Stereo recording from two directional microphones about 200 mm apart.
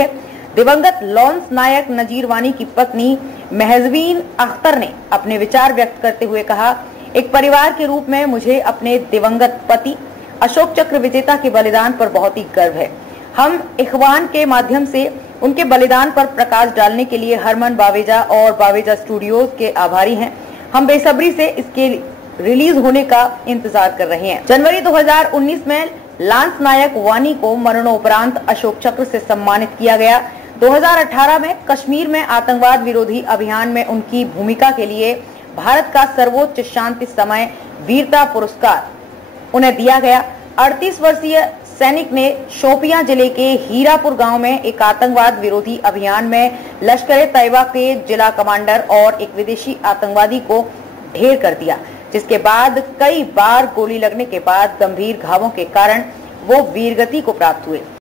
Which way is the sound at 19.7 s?
5° left (ahead or behind).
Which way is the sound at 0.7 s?
Centre (ahead or behind).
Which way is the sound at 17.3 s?
5° left (ahead or behind).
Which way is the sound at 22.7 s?
5° left (ahead or behind).